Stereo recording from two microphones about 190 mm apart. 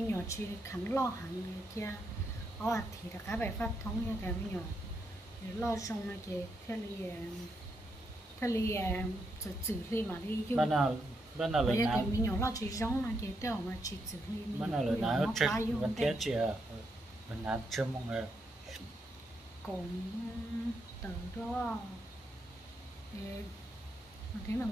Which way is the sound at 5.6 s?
15° left (ahead or behind).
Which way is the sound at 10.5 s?
Centre (ahead or behind).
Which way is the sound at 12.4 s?
15° left (ahead or behind).